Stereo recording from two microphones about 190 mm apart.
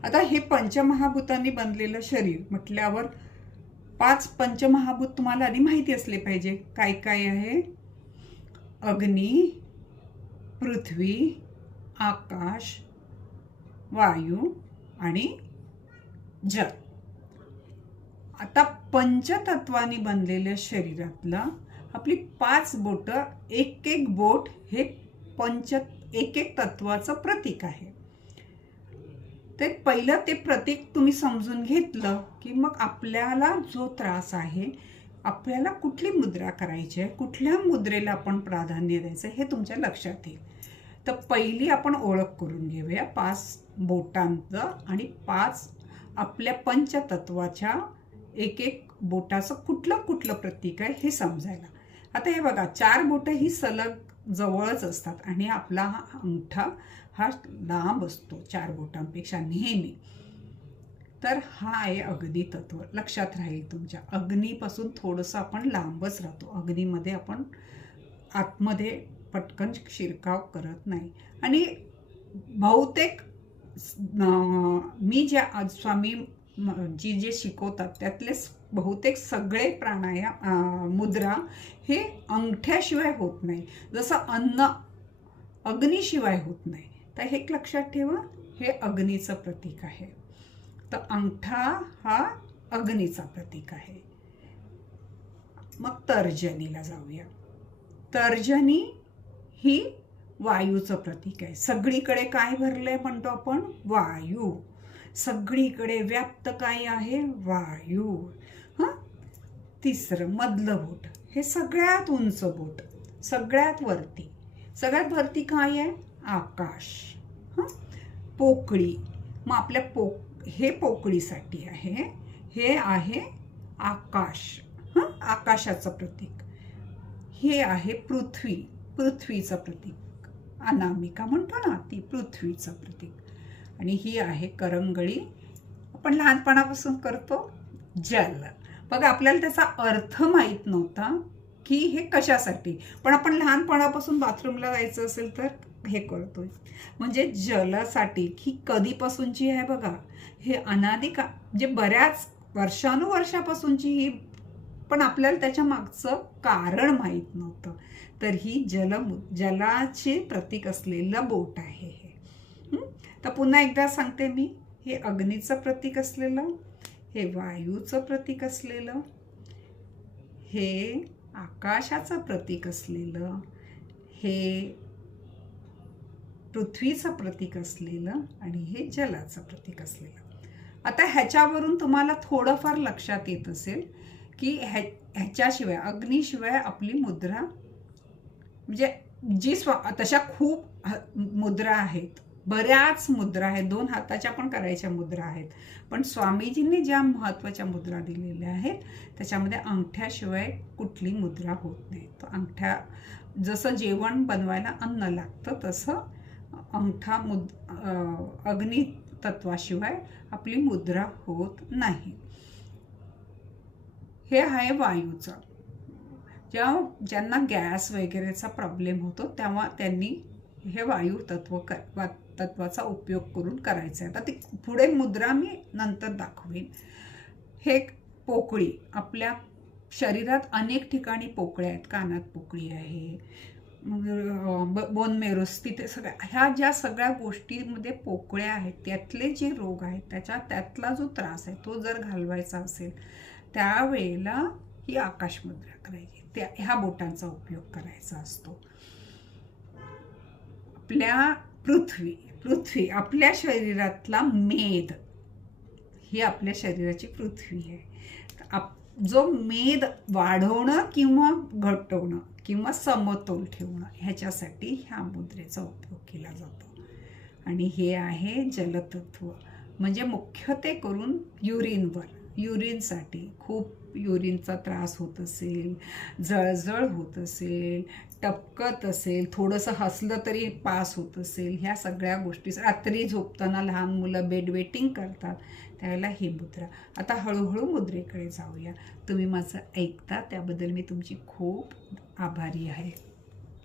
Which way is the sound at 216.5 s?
15° right (ahead or behind).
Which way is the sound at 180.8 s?
15° right (ahead or behind).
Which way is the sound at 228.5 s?
15° right (ahead or behind).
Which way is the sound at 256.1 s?
20° right (ahead or behind).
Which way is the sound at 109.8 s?
15° right (ahead or behind).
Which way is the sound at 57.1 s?
15° right (ahead or behind).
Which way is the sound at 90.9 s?
15° right (ahead or behind).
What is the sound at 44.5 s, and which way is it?
Speech, 15° right (ahead or behind).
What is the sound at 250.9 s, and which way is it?
A woman's voice, 15° right (ahead or behind).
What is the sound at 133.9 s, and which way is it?
A woman's voice, 15° right (ahead or behind).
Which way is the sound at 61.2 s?
15° right (ahead or behind).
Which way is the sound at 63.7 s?
15° right (ahead or behind).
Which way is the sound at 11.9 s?
15° right (ahead or behind).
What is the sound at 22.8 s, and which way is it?
Speech, 15° right (ahead or behind).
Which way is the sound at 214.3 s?
15° right (ahead or behind).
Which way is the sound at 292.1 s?
15° right (ahead or behind).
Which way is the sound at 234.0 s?
15° right (ahead or behind).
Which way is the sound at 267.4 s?
15° right (ahead or behind).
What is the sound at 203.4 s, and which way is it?
Speech, 15° right (ahead or behind).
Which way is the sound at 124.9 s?
15° right (ahead or behind).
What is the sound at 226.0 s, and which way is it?
Speech, 15° right (ahead or behind).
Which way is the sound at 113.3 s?
15° right (ahead or behind).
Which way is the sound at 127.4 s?
15° right (ahead or behind).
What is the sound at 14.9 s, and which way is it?
A woman's voice, 20° right (ahead or behind).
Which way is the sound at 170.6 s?
15° right (ahead or behind).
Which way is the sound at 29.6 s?
15° right (ahead or behind).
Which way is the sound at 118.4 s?
15° right (ahead or behind).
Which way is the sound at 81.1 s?
15° right (ahead or behind).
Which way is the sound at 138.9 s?
15° right (ahead or behind).